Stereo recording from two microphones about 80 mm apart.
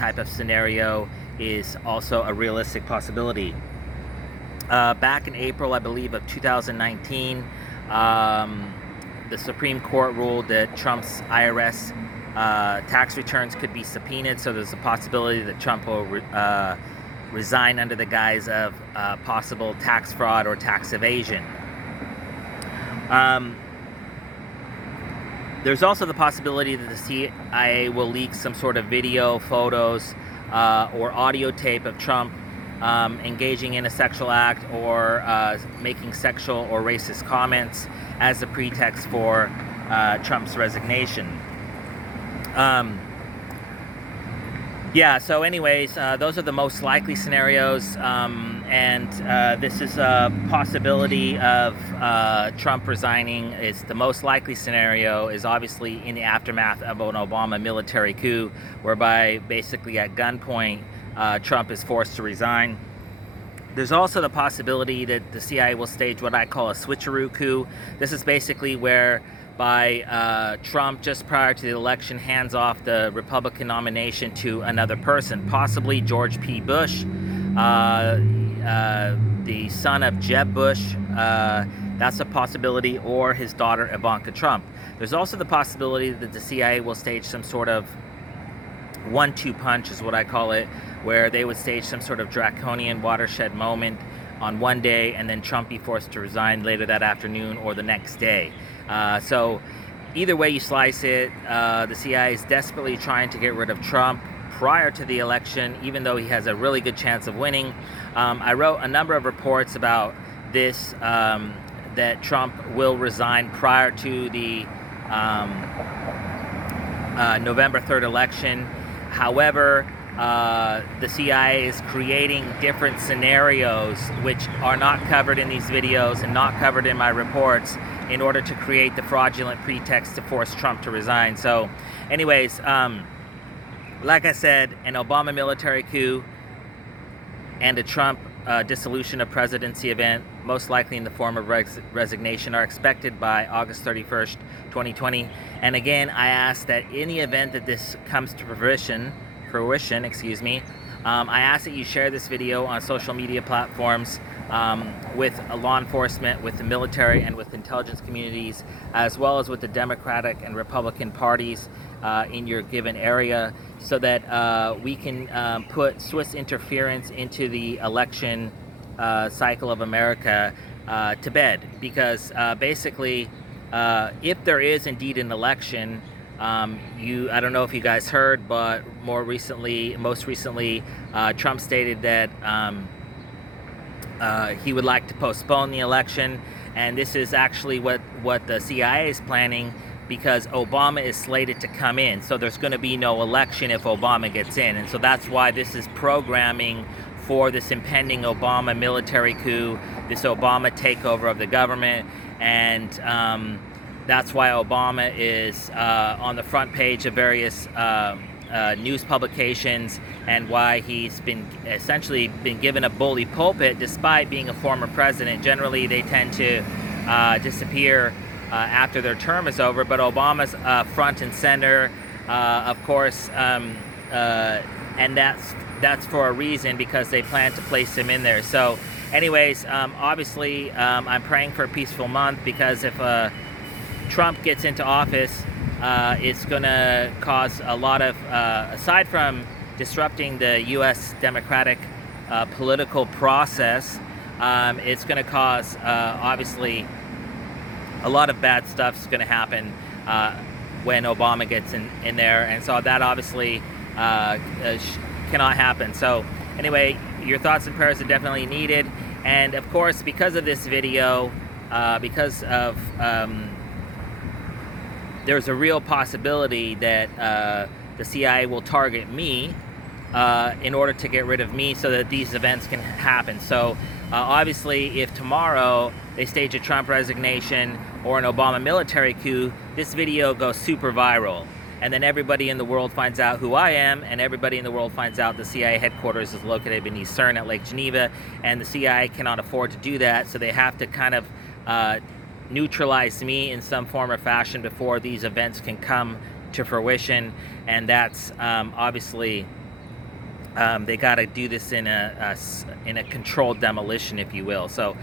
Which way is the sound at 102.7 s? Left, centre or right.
Left.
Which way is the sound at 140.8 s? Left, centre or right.
Left.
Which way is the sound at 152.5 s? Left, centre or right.
Left.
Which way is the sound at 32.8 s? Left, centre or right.
Left.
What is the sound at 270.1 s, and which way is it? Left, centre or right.
Speech, left.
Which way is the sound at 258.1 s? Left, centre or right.
Left.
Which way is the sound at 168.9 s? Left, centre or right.
Left.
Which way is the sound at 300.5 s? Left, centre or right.
Left.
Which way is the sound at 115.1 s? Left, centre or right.
Left.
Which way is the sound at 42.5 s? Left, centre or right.
Left.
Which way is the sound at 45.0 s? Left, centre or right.
Left.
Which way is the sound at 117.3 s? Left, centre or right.
Left.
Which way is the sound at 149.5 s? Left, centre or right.
Left.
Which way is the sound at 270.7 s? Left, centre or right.
Left.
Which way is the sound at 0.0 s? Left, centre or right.
Left.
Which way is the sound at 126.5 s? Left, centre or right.
Left.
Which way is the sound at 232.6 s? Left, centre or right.
Left.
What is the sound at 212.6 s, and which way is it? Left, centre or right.
Speech, left.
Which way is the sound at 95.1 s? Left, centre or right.
Left.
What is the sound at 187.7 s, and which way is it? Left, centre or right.
Speech, left.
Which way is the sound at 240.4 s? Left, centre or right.
Left.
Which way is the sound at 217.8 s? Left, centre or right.
Left.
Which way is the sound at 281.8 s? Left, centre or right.
Left.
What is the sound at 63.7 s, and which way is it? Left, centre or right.
Speech, left.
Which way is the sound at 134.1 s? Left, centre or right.
Left.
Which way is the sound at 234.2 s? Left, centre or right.
Left.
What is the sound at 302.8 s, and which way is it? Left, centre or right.
Speech, left.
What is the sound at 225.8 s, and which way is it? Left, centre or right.
Speech, left.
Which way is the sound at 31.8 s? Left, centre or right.
Left.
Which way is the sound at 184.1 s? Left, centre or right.
Left.